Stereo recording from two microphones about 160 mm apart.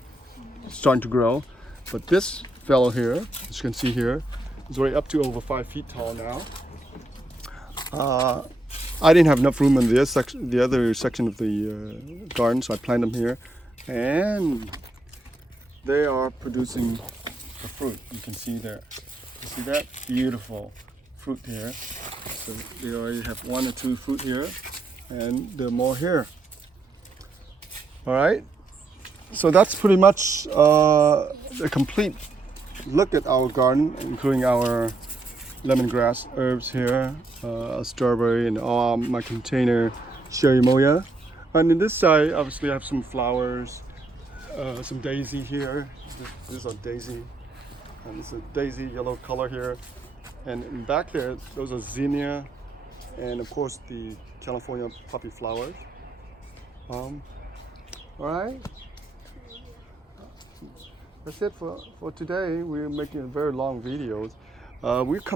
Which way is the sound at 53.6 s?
20° right (ahead or behind).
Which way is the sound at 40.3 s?
20° right (ahead or behind).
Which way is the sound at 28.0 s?
5° right (ahead or behind).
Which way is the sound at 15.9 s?
15° right (ahead or behind).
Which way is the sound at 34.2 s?
5° right (ahead or behind).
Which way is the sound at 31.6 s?
Centre (ahead or behind).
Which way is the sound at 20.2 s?
10° right (ahead or behind).